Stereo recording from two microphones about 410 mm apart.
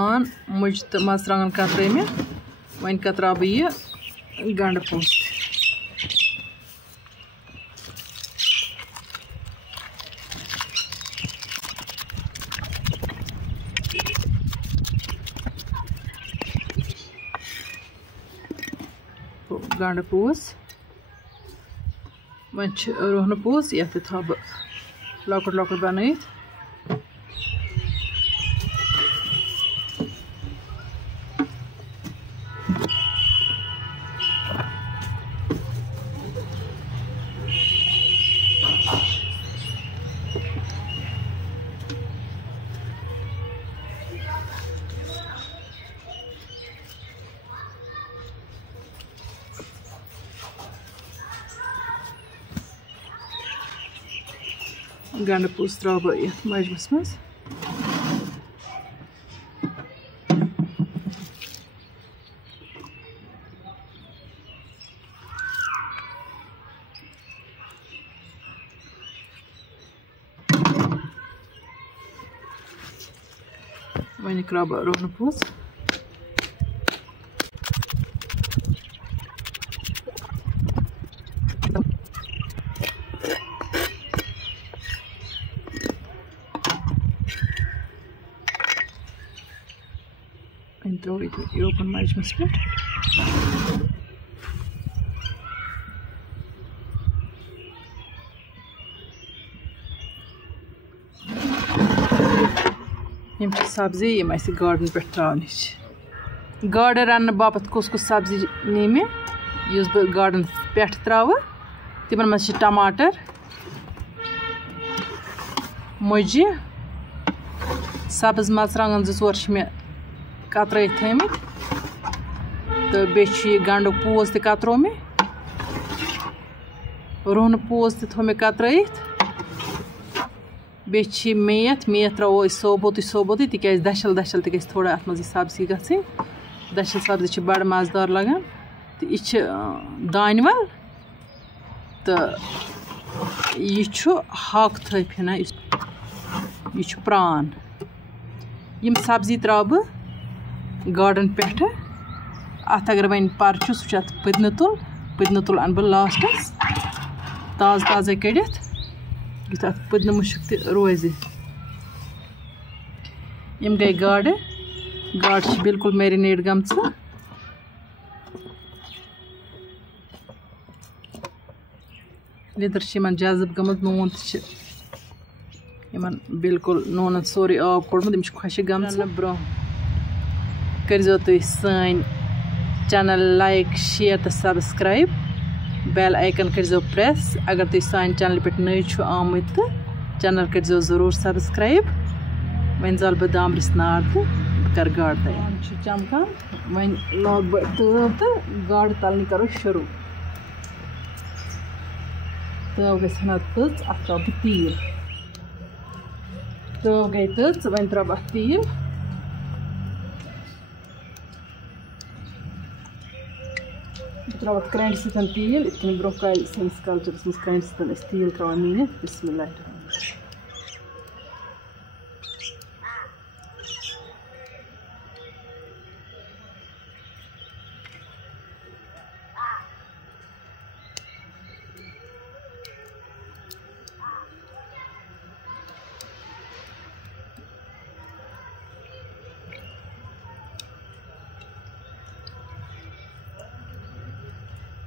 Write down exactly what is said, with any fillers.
मुझ तो मरचांगन कतरे में वन कतरा बह यह गंड पोस्त गंड पोस वन रोहन पोस ये थो बह लकुट लकुट बन गंड पूस त्रा बह ये मजमस मज वन क्रा बह रोहन पूस and throw it with the open majmas पे यम सब्जी यम अस गार्डन पे त्रावन गार्डन रन बापत कुस कुस सब्जी नी मे युस ब गार्डन पे त्राव तिमन मज टमाटर मुजि सब्ज मरचांगन जो चोर मे कतर थमित तो बे गंड पोस तत्रो मे रोहन पोस थो मे कतर बे मेथ मेथ त्रो सोबोत सोबोत तिक दशल दशल तक थोड़ा अत मज सब्जी गई दशल सब्जी बड़ मजदार लगान तो यह दान वल तो यह हक थना यह प्रान यम सब्जी त्रा बह गार्डन पे अत अगर वन पर सह पुदन तुल पुदन तुल अन बह लास्टस ताज़ ताज़े कड़ित युथ अत पुदन मुश्क त रोज यम गई गाड़ गाड़ बिल्कुल मैरिनेट गम लिदर जजब गमुत नून तमन बिल्कुल नून सोरे आब कोड़मुत खुश गम ब्रो करो तुम सन चैनल लाइक शेयर तो सब्सक्राइब बेल आइकन करो प्रेस अगर तुम सान चैनल पे नई आमुत तो चैनल करो जरूर सब्सक्राइब वन जाल बह दामरिस नार तो कर गाड़ तैयार चमकान वन लाग बह तब तो गाड़ तलने करो शुरू तब गना तज अत त्रा बह तील तब गई तज वन त्रा बह तील त्रा क्रंड सन तील इत ब्रो कल सैंस कल्चरस मज क्रंड सन तील त्रा मीन बिस्मिल्लाह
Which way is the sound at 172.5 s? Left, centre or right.
Centre.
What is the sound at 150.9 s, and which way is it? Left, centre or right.
Speech, centre.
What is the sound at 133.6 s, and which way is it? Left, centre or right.
Speech, centre.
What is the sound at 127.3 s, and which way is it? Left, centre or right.
Speech, centre.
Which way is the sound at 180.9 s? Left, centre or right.
Centre.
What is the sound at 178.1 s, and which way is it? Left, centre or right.
Speech, centre.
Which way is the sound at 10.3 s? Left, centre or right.
Centre.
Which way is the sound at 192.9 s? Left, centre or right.
Centre.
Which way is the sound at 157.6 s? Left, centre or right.
Centre.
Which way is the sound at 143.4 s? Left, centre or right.
Centre.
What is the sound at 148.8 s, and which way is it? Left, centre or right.
Speech, centre.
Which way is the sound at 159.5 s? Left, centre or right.
Centre.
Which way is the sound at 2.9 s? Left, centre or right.
Centre.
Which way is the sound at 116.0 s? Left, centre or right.
Centre.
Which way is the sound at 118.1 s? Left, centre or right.
Centre.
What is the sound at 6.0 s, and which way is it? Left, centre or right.
Squawk, centre.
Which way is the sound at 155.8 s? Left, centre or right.
Centre.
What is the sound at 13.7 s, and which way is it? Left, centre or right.
Horse, centre.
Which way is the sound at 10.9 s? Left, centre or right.
Centre.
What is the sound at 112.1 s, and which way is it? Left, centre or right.
Speech, centre.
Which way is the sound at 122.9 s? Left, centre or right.
Centre.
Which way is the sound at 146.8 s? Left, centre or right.
Centre.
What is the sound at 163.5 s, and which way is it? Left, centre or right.
Speech, centre.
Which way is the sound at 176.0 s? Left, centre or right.
Centre.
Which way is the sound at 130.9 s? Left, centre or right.
Centre.